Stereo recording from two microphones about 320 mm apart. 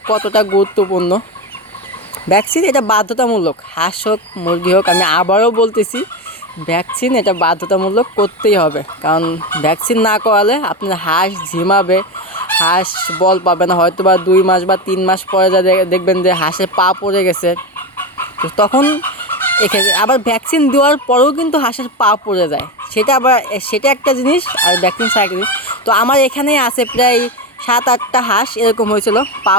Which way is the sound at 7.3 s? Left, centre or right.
Centre.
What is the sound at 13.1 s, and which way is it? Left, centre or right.
Speech, centre.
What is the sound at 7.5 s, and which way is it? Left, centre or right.
Speech, centre.